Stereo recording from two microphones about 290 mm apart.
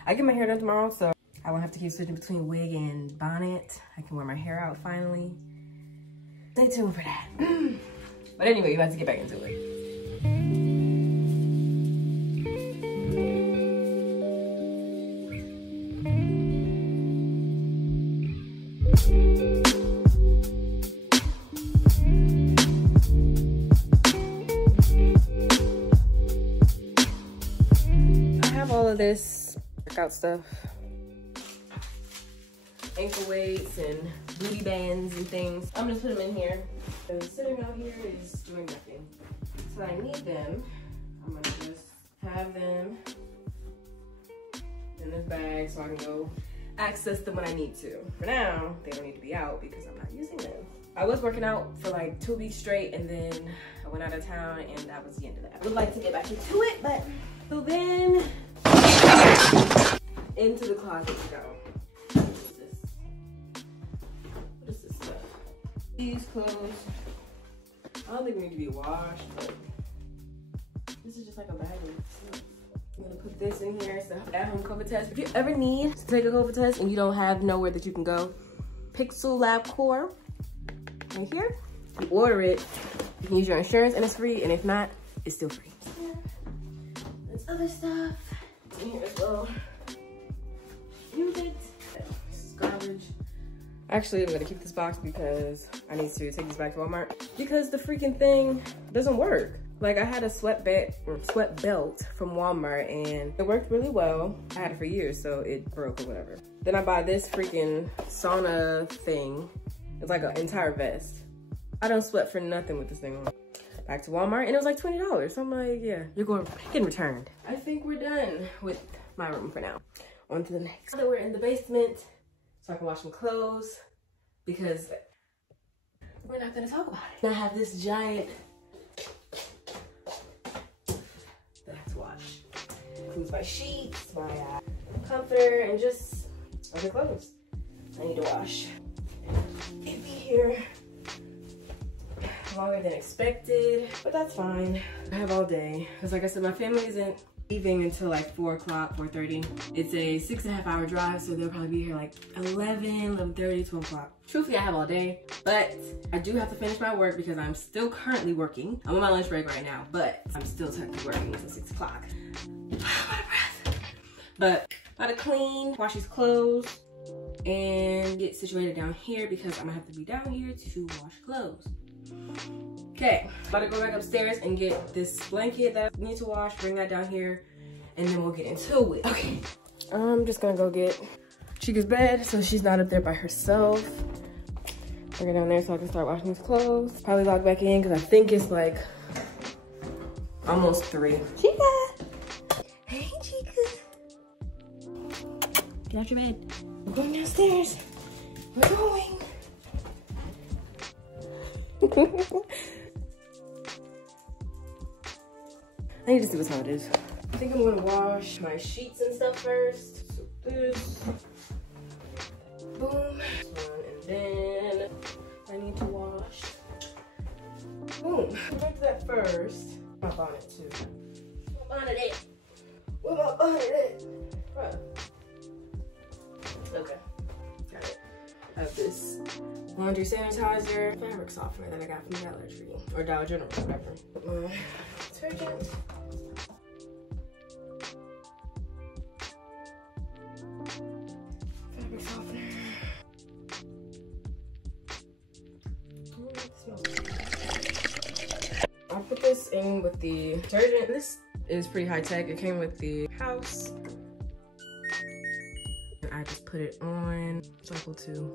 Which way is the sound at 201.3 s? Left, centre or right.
Centre.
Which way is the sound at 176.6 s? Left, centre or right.
Centre.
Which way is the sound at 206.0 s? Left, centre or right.
Centre.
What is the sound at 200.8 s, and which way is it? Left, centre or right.
Music, centre.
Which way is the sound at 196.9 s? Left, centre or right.
Right.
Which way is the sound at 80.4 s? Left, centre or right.
Centre.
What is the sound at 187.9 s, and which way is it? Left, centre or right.
Speech, centre.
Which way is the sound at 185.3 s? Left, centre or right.
Centre.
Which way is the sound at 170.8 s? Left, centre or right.
Centre.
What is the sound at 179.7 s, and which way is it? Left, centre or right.
A woman's voice, centre.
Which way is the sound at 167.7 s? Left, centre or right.
Centre.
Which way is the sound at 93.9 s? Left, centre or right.
Centre.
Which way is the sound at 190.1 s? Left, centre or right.
Centre.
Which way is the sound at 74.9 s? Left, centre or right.
Centre.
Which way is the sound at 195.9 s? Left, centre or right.
Left.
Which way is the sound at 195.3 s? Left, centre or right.
Centre.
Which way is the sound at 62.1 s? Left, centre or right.
Centre.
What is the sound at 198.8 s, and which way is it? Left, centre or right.
Speech, right.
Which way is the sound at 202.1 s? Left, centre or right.
Centre.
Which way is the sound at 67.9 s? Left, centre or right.
Centre.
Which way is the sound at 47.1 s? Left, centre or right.
Centre.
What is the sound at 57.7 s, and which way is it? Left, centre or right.
Shatter, centre.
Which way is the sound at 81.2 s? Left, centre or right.
Centre.